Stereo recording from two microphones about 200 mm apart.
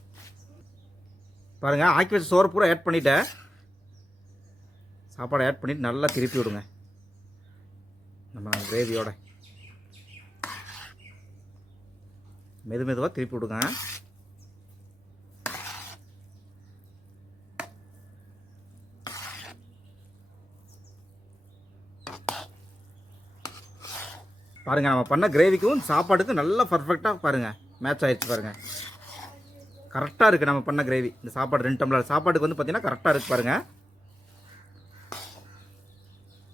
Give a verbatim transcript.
பாருங்கள், ஆக்கி வச்ச சோறு பூரா ஆட் பண்ணிவிட்டேன். சாப்பாடை ஆட் பண்ணிவிட்டு நல்லா திருப்பி விடுங்க. நம்ம கிரேவியோட மெது மெதுவாக திருப்பி விடுங்க. பாருங்கள், நம்ம பண்ண கிரேவிக்கும் சாப்பாடுக்கும் நல்லா பர்ஃபெக்டாக பாருங்கள் மேட்ச் ஆகிடுச்சு. பாருங்கள், கரெக்டாக இருக்குது நம்ம பண்ண கிரேவி. இந்த சாப்பாடு ரெண்டு டம்ளர் சாப்பாட்டுக்கு வந்து பார்த்திங்கன்னா கரெக்டாக இருக்குது பாருங்கள்.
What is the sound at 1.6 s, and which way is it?
Speech, centre (ahead or behind).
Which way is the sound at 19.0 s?
15° left (ahead or behind).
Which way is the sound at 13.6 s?
15° left (ahead or behind).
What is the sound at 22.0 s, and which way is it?
Chopping, 5° left (ahead or behind).